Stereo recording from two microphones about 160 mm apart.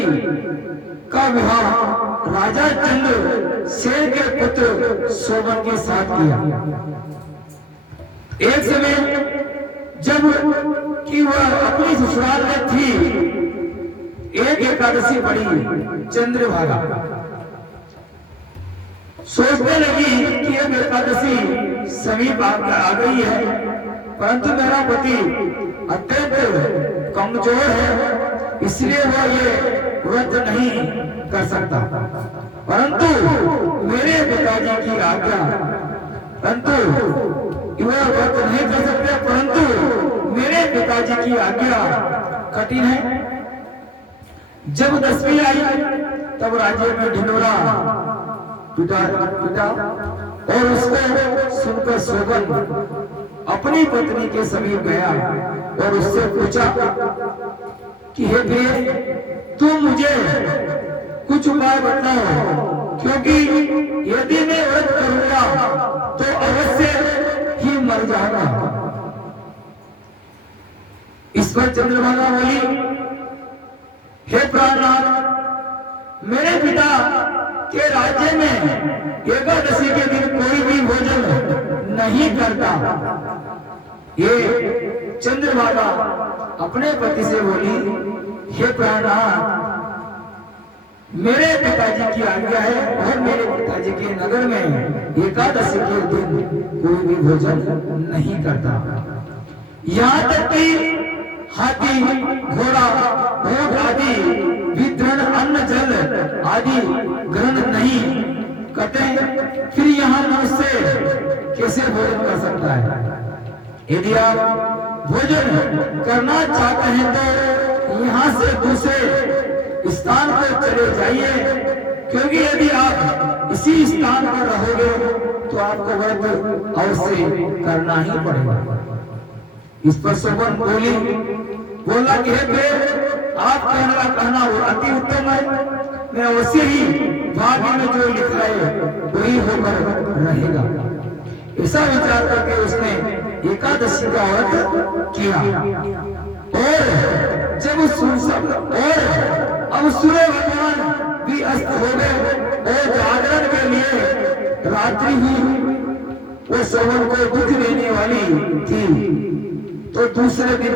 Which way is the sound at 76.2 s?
30° right (ahead or behind).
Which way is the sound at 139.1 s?
30° right (ahead or behind).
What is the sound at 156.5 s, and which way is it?
A man's voice, 30° right (ahead or behind).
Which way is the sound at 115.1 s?
30° right (ahead or behind).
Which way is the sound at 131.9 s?
30° right (ahead or behind).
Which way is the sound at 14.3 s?
30° right (ahead or behind).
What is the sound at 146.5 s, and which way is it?
Speech, 30° right (ahead or behind).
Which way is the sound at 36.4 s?
30° right (ahead or behind).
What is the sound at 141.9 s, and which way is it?
A man's voice, 30° right (ahead or behind).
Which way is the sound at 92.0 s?
30° right (ahead or behind).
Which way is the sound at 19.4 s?
30° right (ahead or behind).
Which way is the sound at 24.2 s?
35° right (ahead or behind).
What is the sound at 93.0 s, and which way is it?
Speech, 30° right (ahead or behind).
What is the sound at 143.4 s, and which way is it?
A man's voice, 30° right (ahead or behind).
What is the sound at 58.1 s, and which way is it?
Music, 30° right (ahead or behind).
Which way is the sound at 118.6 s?
30° right (ahead or behind).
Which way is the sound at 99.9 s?
30° right (ahead or behind).